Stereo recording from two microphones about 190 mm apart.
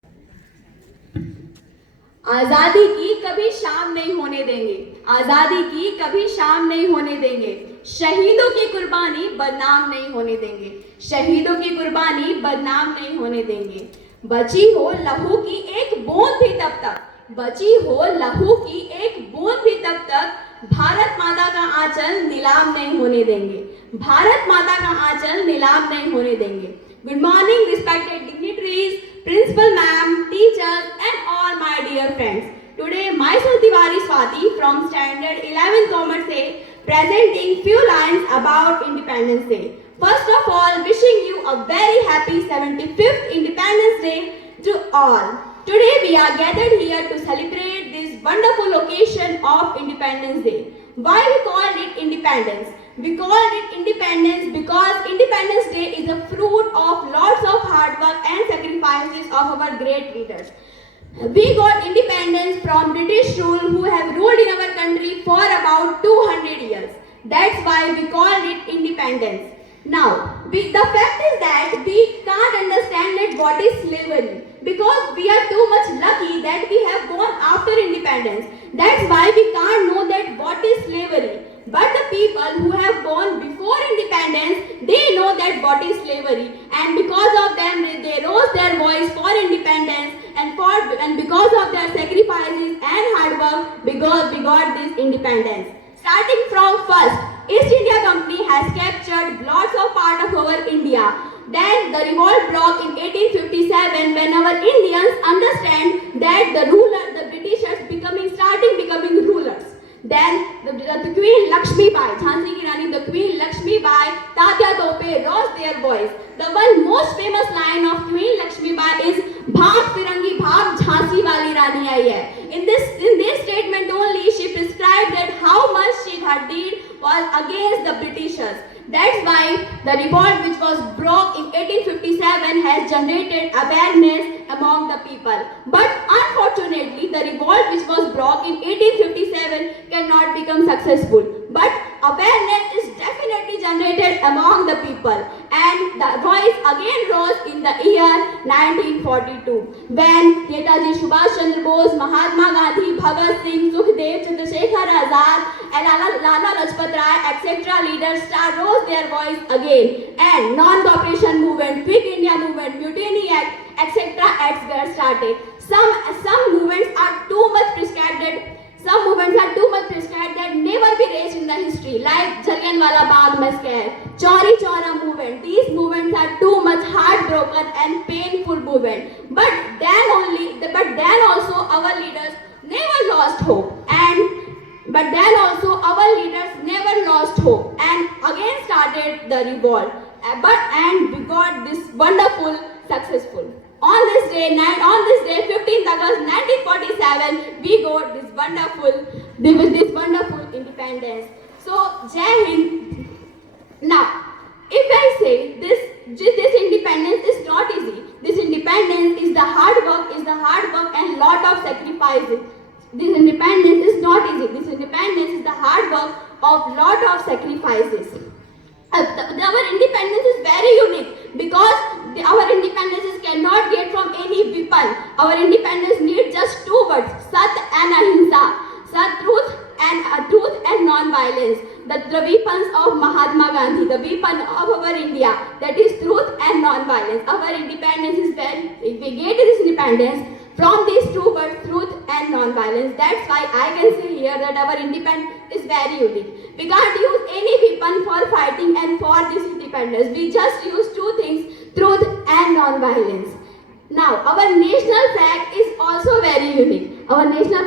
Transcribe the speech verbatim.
आजादी की कभी शाम नहीं होने देंगे, आजादी की कभी शाम नहीं होने देंगे, शहीदों की कुर्बानी बदनाम नहीं होने देंगे, शहीदों की कुर्बानी बदनाम नहीं होने देंगे। बची हो लहू की एक बूंद भी तब तक, बची हो लहू की एक बूंद भी तब तक भारत माता का आंचल नीलाम नहीं होने देंगे, भारत माता का आंचल नीलाम नहीं होने देंगे। Good morning, respected dignitaries, principal ma'am, teachers, and all my dear friends. Today, myself Tiwari Swati from Standard eleven Commerce A, presenting few lines about Independence Day. First of all, wishing you a very happy seventy-fifth Independence Day to all. Today, we are gathered here to celebrate this wonderful occasion of Independence Day. Why we called it Independence? We called it Independence because Independence Day is a fruit of lots of hard work and sacrifices of our great leaders. We got independence from British rule who have ruled in our country for about two hundred years. That's why we called it Independence. Now, we, the fact is that we can't understand that what is slavery because we are too much lucky that we have gone after independence. That's why we can't know that what is slavery. But the people who have gone before independence, they know that what is slavery, and because of them they rose their voice for independence, and for and because of their sacrifices and hard work, we got, we got this independence. Starting from first, East India Company has captured lots of part of our India. Then the revolt broke in eighteen fifty-seven when our Indians understand that the ruler, the Britishers becoming starting becoming rulers. Then the, the, the Queen Lakshmi Bai, Jhansi Ki Rani, the Queen Lakshmi Bai, Tatya Tope rose their voice. The one most famous line of Queen Lakshmi Bai is Bhaag Firangi Bhaag Jhansi Wali Rani Aayi Hai. In this in this statement only she prescribed that how much she had did was against the Britishers. That's why the revolt which was broke in eighteen fifty-seven has generated awareness among the people. But unfortunately, the revolt which was broke in eighteen fifty-seven cannot become successful. But awareness is definitely generated among the people. And the voice again rose in the year nineteen forty-two when Netaji Subhash Chandra Bose, Mahatma Gandhi, Bhagat Singh, Sukhdev, Chandrasekhar Azad, and Lala Lajpat Rai, et cetera leaders start rose their voice again, and non-cooperation movement, Quick India movement, Mutiny Act, et cetera acts were started. Some some movements are too much prescribed that some movements are too much prescribed that never be raised in the history, like Jallianwala Bagh massacre, Chauri Chaura movement. These movements are too much heartbroken and painful movement. But then only, but then also our leaders never lost hope, and but then also our leaders never lost hope, and again started the revolt. But and we got this wonderful successful. On this day, on this day, fifteenth August nineteen forty-seven, we got this wonderful, this wonderful independence. So, Jai Hind. Now, if I say this, this independence is not easy. This independence is the hard work, is the hard work and lot of sacrifices. This independence is not easy. This independence is the hard work of lot of sacrifices. Uh, the, the, our independence is very unique because the, our independence cannot get from any weapon. Our independence needs just two words: Sat and Ahimsa. Sat, truth and uh, truth and non-violence. The, the weapons of Mahatma Gandhi, the weapon of our India, that is truth and non-violence. Our independence is very. If we get this independence from these two words, truth and non-violence. That's why I can say here that our independence is very unique. We can't use any weapon for fighting and for this independence. We just use two things, truth and non-violence. Now, our national flag is also very unique. Our national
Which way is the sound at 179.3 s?
35° right (ahead or behind).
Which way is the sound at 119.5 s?
35° right (ahead or behind).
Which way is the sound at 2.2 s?
30° right (ahead or behind).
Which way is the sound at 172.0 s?
35° right (ahead or behind).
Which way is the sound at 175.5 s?
35° right (ahead or behind).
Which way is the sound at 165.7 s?
35° right (ahead or behind).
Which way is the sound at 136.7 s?
35° right (ahead or behind).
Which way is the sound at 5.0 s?
30° right (ahead or behind).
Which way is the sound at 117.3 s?
35° right (ahead or behind).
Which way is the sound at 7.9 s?
35° right (ahead or behind).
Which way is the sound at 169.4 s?
35° right (ahead or behind).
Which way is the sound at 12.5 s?
35° right (ahead or behind).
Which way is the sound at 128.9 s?
35° right (ahead or behind).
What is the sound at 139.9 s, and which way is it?
A woman's voice, 35° right (ahead or behind).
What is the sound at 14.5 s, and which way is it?
A woman's voice, 35° right (ahead or behind).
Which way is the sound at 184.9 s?
30° right (ahead or behind).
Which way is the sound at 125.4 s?
35° right (ahead or behind).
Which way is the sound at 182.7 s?
30° right (ahead or behind).